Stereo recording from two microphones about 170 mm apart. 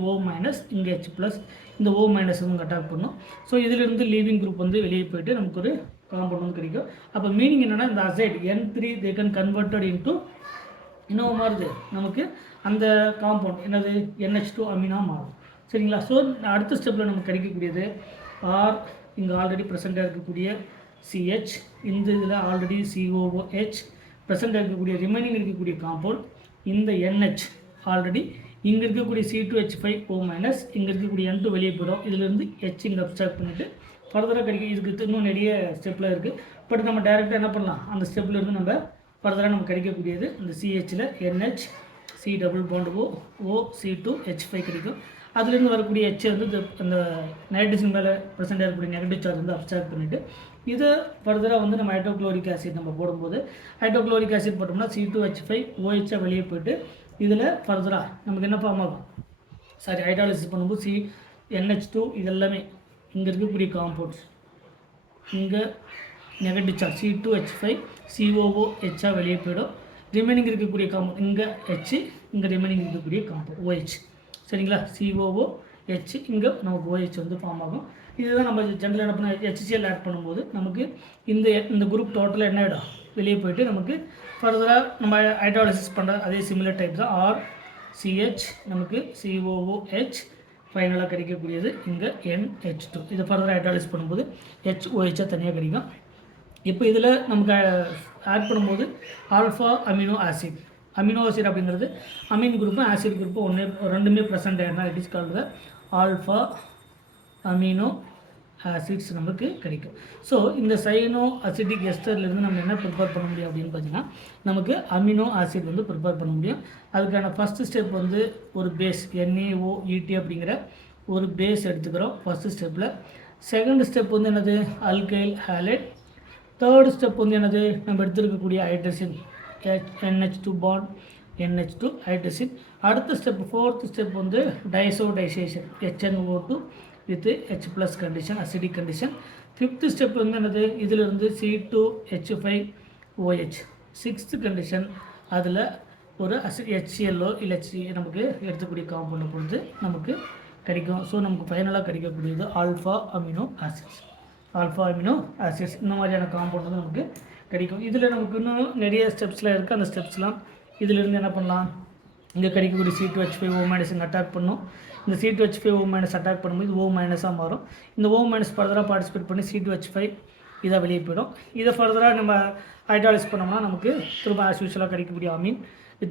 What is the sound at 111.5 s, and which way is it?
Speech, 55° right (ahead or behind).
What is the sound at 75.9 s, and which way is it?
Speech, 55° right (ahead or behind).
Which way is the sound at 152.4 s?
40° right (ahead or behind).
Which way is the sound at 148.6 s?
50° right (ahead or behind).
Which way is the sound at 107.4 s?
60° right (ahead or behind).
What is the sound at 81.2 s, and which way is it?
Speech, 55° right (ahead or behind).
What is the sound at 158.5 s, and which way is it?
Speech, 55° right (ahead or behind).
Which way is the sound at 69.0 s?
55° right (ahead or behind).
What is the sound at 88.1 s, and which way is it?
Speech, 65° right (ahead or behind).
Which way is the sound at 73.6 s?
55° right (ahead or behind).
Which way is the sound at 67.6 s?
55° right (ahead or behind).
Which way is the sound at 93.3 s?
55° right (ahead or behind).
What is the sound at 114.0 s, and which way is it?
Speech, 40° right (ahead or behind).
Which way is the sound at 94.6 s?
35° right (ahead or behind).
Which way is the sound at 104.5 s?
55° right (ahead or behind).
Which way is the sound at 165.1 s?
55° right (ahead or behind).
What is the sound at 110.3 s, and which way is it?
Speech, 55° right (ahead or behind).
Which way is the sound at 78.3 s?
55° right (ahead or behind).